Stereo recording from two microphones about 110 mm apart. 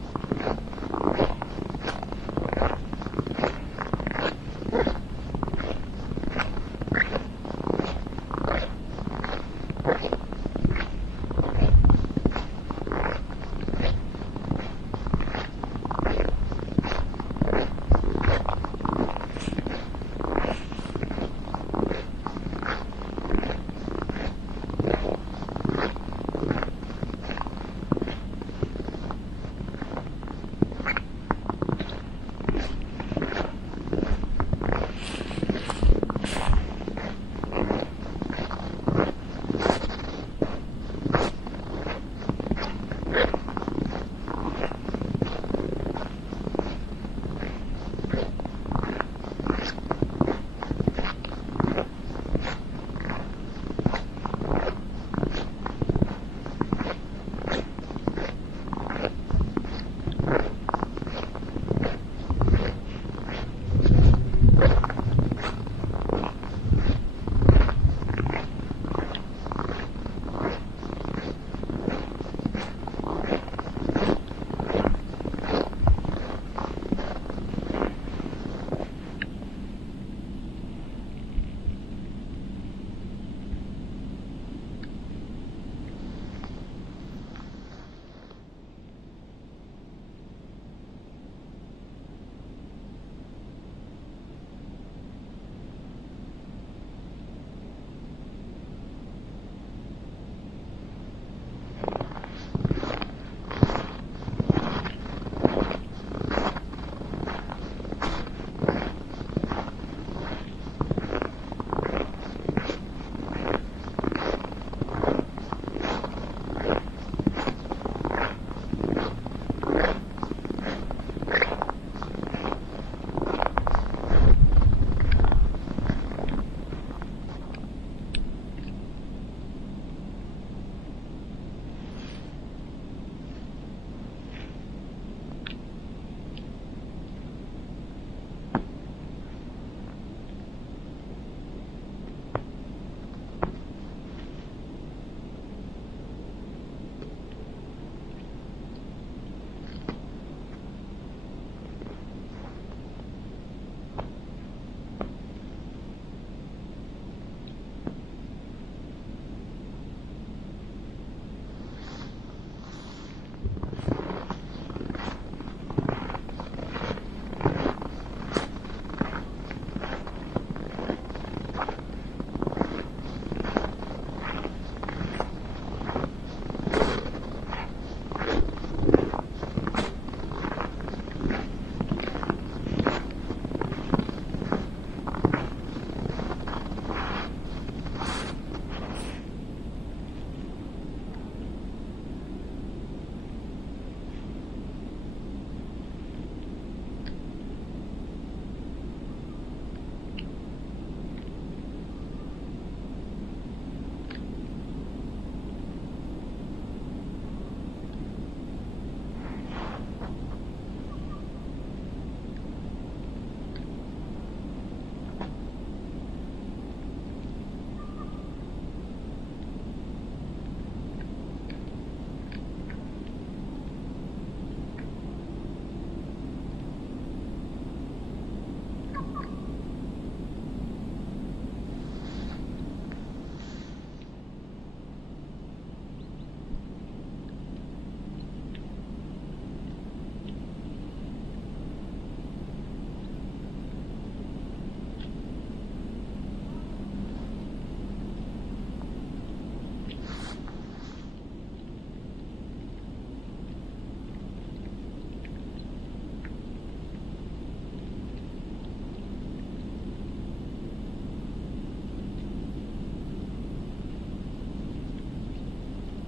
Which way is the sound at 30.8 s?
25° right (ahead or behind).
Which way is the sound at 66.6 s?
30° right (ahead or behind).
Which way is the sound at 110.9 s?
25° right (ahead or behind).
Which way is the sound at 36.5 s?
25° right (ahead or behind).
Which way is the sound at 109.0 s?
30° right (ahead or behind).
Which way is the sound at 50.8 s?
30° right (ahead or behind).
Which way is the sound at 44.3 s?
25° right (ahead or behind).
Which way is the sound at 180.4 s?
25° right (ahead or behind).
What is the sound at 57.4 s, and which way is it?
Purr, 30° right (ahead or behind).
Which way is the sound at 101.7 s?
25° right (ahead or behind).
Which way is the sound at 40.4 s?
30° right (ahead or behind).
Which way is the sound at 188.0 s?
30° right (ahead or behind).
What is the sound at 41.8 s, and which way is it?
Dog, 25° right (ahead or behind).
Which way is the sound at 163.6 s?
20° right (ahead or behind).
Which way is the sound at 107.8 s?
30° right (ahead or behind).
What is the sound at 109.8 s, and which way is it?
Vehicle, 30° right (ahead or behind).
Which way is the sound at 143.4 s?
20° right (ahead or behind).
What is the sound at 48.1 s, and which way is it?
Purr, 30° right (ahead or behind).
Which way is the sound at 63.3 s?
30° right (ahead or behind).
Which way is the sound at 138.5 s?
25° right (ahead or behind).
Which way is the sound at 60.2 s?
25° right (ahead or behind).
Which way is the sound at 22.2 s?
25° right (ahead or behind).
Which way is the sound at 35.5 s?
Centre (ahead or behind).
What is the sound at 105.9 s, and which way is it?
Purr, 30° right (ahead or behind).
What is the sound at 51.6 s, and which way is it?
Purr, 25° right (ahead or behind).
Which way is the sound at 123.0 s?
25° right (ahead or behind).